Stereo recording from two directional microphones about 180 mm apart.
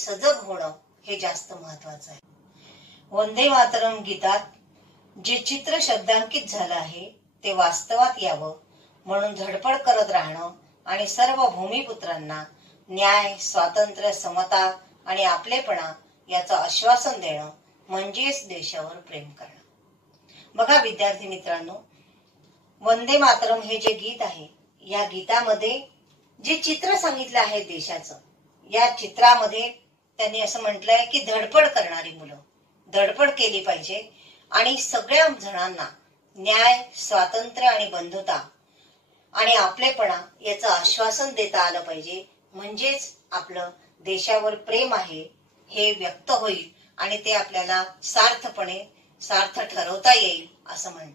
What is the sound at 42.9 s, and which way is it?
A woman's voice, centre (ahead or behind).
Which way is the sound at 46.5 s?
Centre (ahead or behind).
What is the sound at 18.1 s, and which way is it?
A man's voice, centre (ahead or behind).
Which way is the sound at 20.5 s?
Centre (ahead or behind).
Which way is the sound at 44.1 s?
15° right (ahead or behind).